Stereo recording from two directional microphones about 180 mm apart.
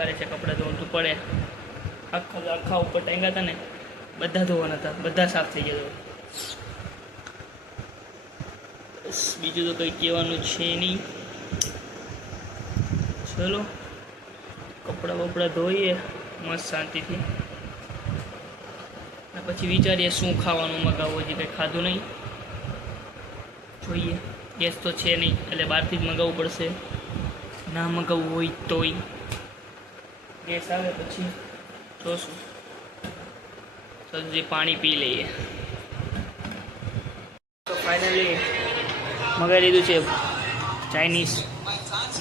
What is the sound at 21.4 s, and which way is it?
Speech, 5° right (ahead or behind).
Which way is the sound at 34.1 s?
5° right (ahead or behind).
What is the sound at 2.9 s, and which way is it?
Speech, 20° left (ahead or behind).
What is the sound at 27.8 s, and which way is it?
Speech, 5° right (ahead or behind).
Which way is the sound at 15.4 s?
10° right (ahead or behind).